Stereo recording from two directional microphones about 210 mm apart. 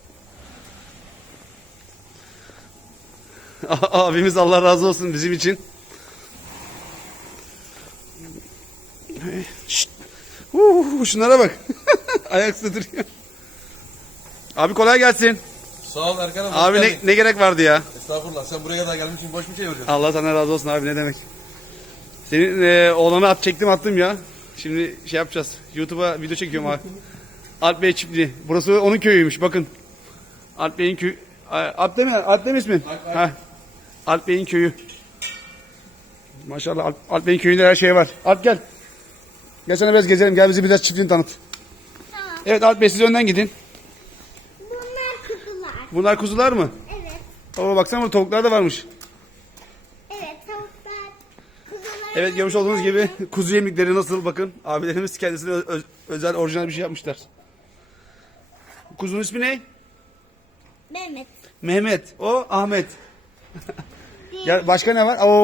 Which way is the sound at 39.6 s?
25° left (ahead or behind).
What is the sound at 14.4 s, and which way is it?
A man's voice, centre (ahead or behind).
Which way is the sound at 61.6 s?
Centre (ahead or behind).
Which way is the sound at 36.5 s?
10° left (ahead or behind).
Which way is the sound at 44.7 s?
30° left (ahead or behind).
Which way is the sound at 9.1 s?
Centre (ahead or behind).